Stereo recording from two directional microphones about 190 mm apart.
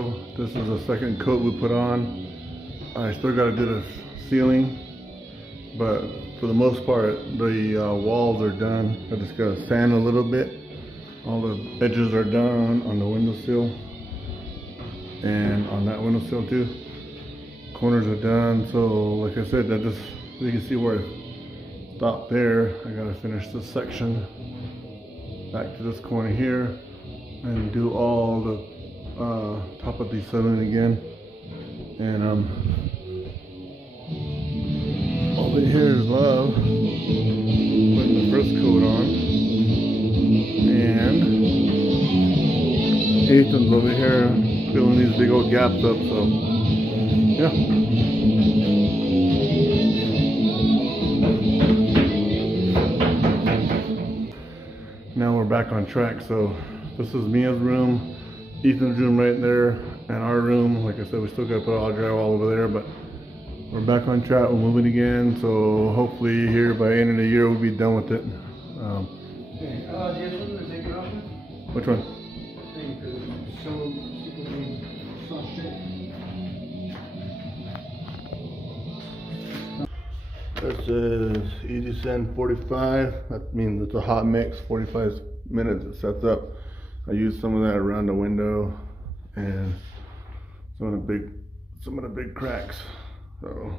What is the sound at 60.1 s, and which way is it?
Speech, centre (ahead or behind).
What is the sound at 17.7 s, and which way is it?
A man's voice, 5° right (ahead or behind).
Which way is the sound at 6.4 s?
Centre (ahead or behind).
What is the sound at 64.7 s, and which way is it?
Mantra, 5° left (ahead or behind).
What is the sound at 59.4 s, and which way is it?
Mantra, 15° right (ahead or behind).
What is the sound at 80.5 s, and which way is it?
Speech, centre (ahead or behind).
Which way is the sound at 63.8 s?
20° right (ahead or behind).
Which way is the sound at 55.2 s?
15° right (ahead or behind).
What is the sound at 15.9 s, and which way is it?
A man's voice, centre (ahead or behind).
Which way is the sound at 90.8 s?
5° right (ahead or behind).